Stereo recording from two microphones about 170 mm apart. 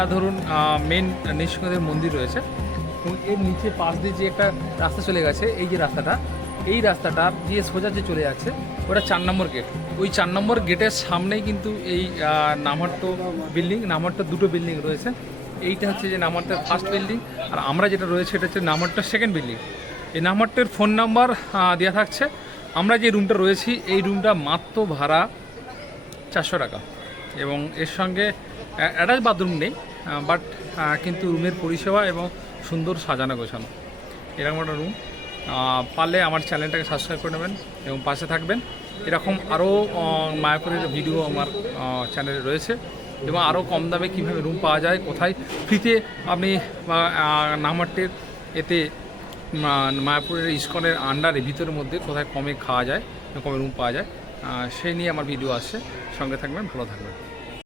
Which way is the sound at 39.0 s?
Centre (ahead or behind).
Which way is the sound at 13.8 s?
15° left (ahead or behind).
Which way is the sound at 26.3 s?
5° right (ahead or behind).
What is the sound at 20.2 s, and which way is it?
A man's voice, centre (ahead or behind).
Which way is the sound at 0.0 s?
5° left (ahead or behind).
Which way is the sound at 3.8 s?
20° left (ahead or behind).